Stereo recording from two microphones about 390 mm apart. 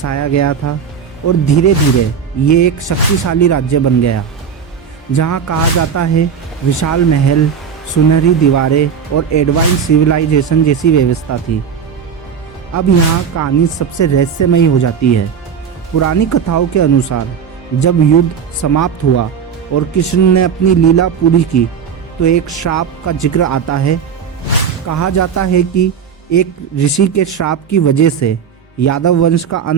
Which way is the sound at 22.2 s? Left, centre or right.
Left.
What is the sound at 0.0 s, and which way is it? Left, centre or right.
Speech, left.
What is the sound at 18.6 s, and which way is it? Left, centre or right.
Speech, left.